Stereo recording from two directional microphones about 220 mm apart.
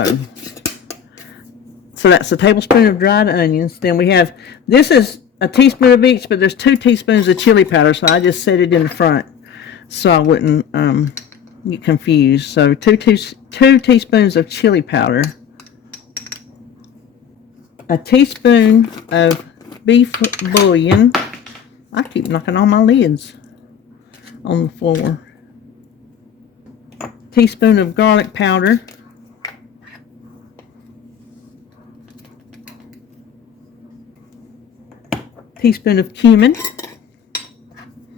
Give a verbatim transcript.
So that's a tablespoon of dried onions. Then we have, this is a teaspoon of each, but there's two teaspoons of chili powder, so I just set it in the front so I wouldn't um, get confused. So two, two, two teaspoons of chili powder, a teaspoon of beef bouillon. I keep knocking on my lids on the floor. Teaspoon of garlic powder. Teaspoon of cumin.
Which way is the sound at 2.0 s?
55° left (ahead or behind).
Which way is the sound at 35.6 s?
45° left (ahead or behind).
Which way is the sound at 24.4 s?
50° left (ahead or behind).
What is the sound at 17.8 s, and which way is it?
Speech, 45° left (ahead or behind).